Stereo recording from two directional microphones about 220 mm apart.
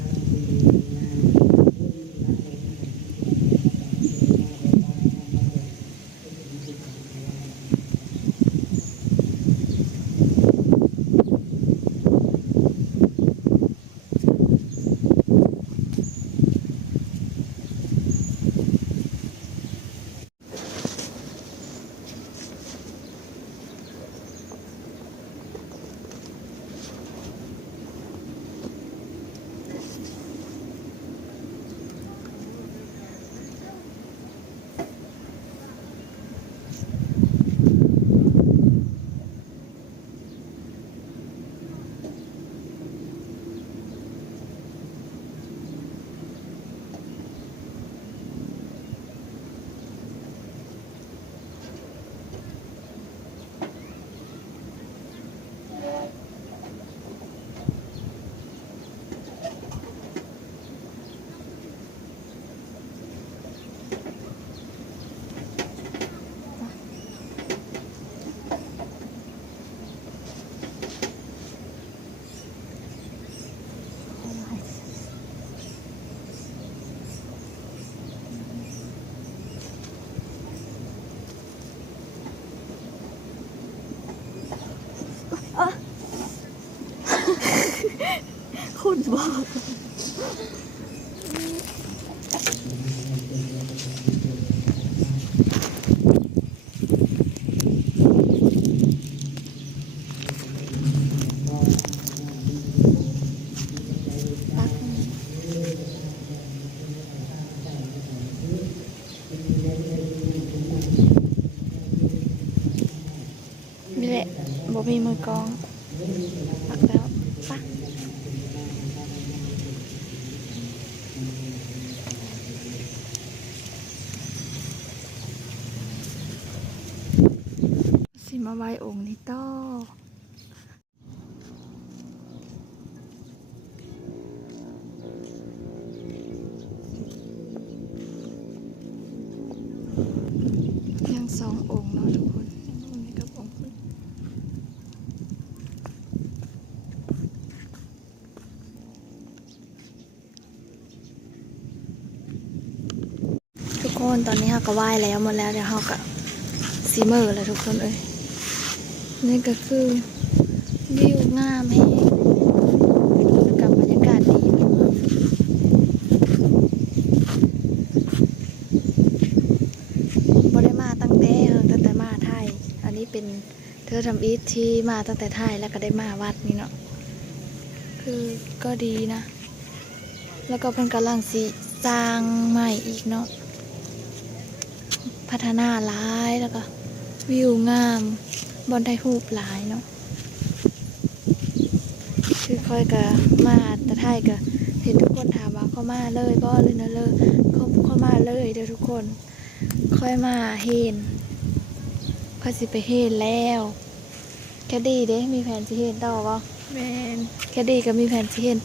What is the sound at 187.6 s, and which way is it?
Speech, centre (ahead or behind).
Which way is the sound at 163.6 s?
Centre (ahead or behind).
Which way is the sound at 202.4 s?
Centre (ahead or behind).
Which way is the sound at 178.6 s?
Centre (ahead or behind).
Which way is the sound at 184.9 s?
25° left (ahead or behind).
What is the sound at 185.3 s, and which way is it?
Speech, 5° left (ahead or behind).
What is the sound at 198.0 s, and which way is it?
Speech, 5° left (ahead or behind).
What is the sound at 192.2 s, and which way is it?
Speech, centre (ahead or behind).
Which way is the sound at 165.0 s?
Centre (ahead or behind).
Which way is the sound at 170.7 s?
Centre (ahead or behind).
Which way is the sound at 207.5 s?
5° right (ahead or behind).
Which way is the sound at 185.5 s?
Centre (ahead or behind).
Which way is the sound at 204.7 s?
Centre (ahead or behind).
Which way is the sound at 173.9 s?
Centre (ahead or behind).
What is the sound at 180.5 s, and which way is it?
Speech, centre (ahead or behind).